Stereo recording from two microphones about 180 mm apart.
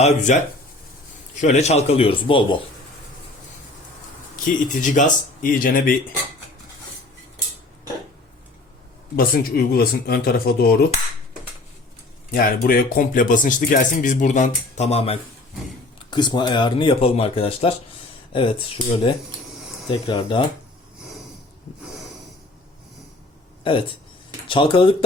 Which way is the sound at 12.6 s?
50° left (ahead or behind).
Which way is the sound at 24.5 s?
25° left (ahead or behind).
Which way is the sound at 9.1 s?
55° left (ahead or behind).